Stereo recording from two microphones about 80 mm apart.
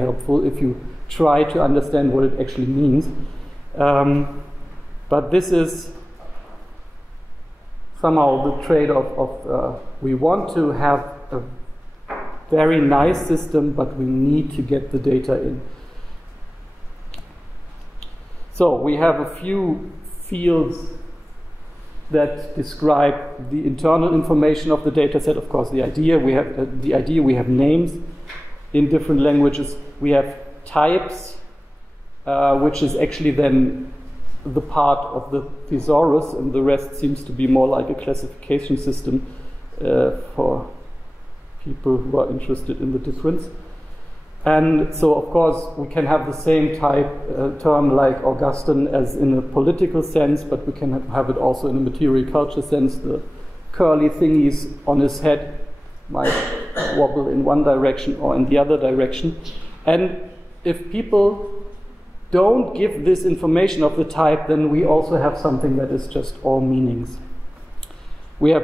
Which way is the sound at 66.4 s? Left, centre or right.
Centre.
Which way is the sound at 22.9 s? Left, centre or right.
Centre.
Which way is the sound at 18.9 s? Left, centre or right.
Centre.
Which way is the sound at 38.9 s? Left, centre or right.
Centre.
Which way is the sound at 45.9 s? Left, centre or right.
Centre.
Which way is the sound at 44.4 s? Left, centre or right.
Centre.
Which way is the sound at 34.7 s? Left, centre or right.
Centre.